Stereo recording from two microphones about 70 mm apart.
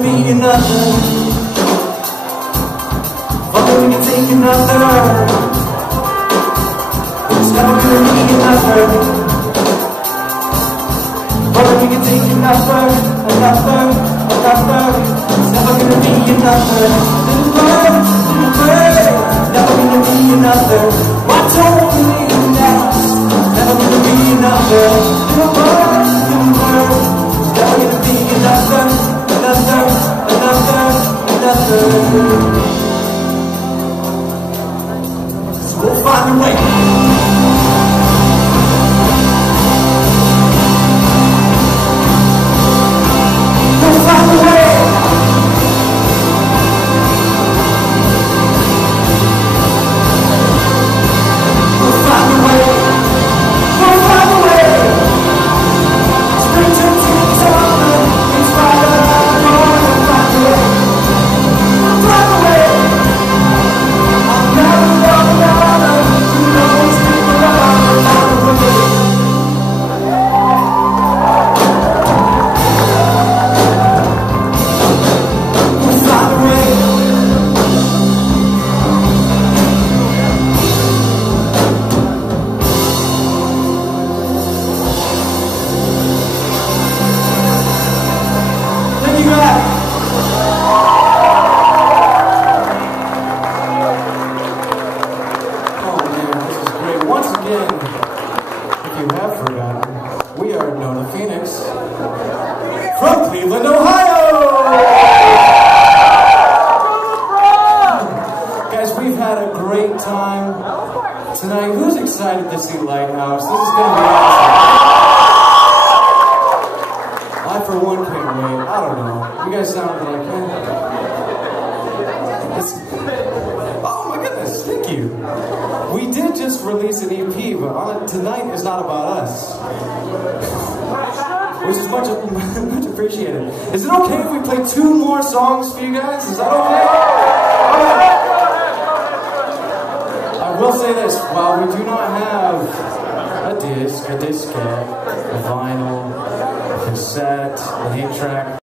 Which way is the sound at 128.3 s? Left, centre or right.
Centre.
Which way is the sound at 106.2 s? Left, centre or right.
Centre.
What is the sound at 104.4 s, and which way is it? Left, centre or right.
Siren, centre.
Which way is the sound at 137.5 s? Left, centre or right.
Centre.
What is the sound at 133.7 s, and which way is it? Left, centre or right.
Speech, centre.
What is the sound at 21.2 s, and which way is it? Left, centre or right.
Music, centre.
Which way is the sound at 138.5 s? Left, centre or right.
Left.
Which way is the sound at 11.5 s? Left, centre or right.
Centre.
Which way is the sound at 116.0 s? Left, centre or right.
Centre.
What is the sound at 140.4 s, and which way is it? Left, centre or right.
Speech, left.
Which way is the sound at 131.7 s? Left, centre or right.
Left.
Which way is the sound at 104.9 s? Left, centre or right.
Centre.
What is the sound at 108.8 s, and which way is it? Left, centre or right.
Music, centre.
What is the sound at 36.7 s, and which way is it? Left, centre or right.
Music, centre.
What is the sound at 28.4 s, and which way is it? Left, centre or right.
Music, centre.